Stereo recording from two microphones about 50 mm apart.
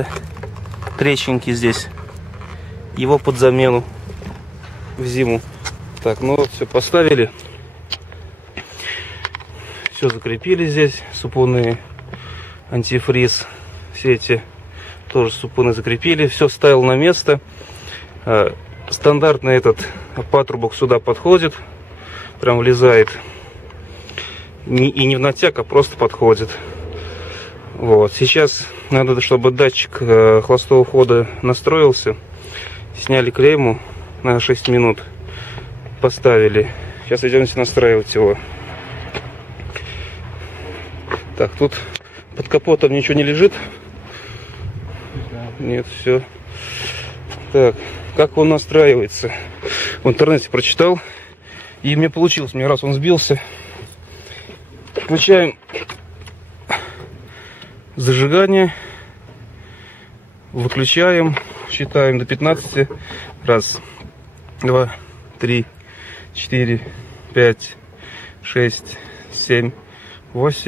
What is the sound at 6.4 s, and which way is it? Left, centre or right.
Speech, left.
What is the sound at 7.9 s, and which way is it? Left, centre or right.
Vehicle, left.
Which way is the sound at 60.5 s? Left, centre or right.
Left.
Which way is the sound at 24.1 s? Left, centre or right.
Left.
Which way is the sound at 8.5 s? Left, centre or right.
Left.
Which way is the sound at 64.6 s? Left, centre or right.
Left.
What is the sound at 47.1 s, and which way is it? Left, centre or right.
Speech, left.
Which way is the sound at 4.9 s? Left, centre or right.
Centre.